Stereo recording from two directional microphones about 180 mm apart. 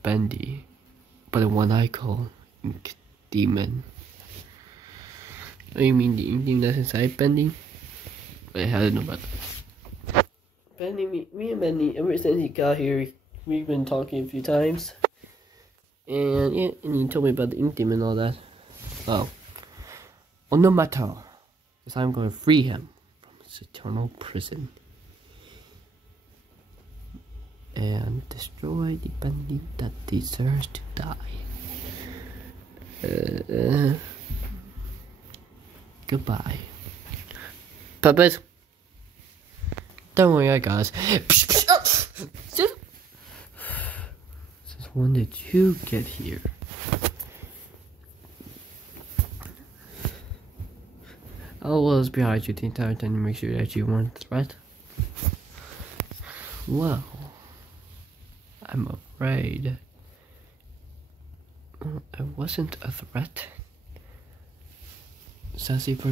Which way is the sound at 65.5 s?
20° right (ahead or behind).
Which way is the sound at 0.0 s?
5° right (ahead or behind).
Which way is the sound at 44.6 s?
5° left (ahead or behind).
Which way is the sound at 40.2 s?
15° right (ahead or behind).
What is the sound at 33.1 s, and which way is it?
Speech, 10° right (ahead or behind).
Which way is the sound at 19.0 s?
25° right (ahead or behind).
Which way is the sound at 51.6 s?
Centre (ahead or behind).